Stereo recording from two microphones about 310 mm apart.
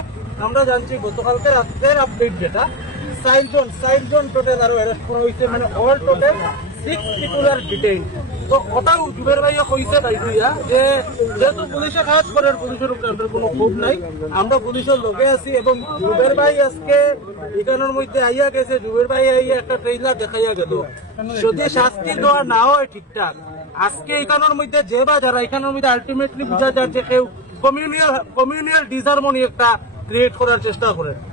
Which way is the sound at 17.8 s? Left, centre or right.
Centre.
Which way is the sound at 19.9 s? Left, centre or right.
Centre.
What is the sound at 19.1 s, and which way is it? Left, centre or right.
A man's voice, left.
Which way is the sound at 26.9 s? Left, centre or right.
Centre.